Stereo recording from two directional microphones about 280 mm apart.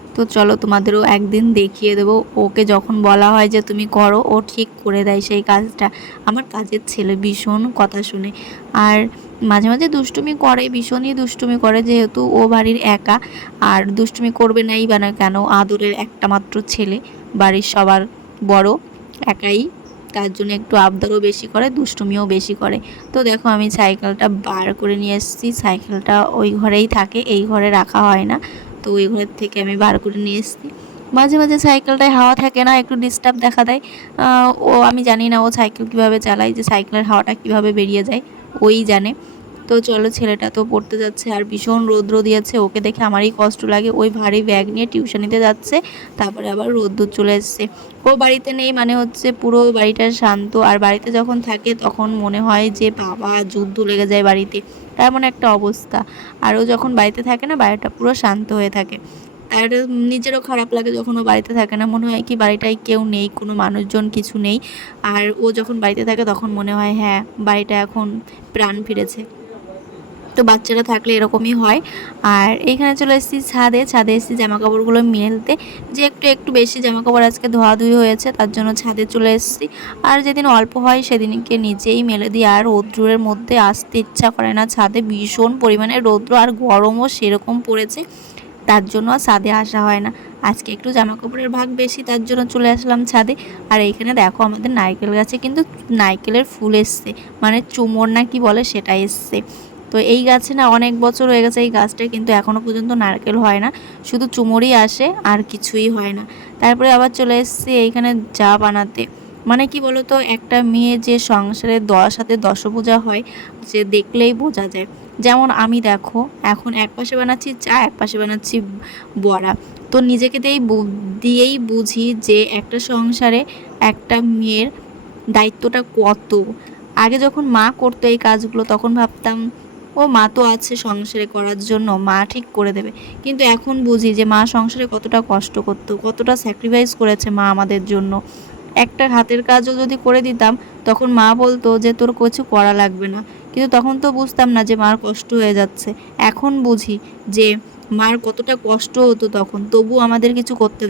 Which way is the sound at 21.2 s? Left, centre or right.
Right.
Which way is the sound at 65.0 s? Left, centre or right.
Right.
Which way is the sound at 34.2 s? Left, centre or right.
Right.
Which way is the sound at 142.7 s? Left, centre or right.
Right.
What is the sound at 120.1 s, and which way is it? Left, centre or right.
Speech, right.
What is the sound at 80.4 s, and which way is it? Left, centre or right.
Speech, right.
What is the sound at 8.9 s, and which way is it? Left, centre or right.
A woman's voice, right.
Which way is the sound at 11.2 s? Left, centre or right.
Right.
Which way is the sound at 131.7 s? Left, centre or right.
Right.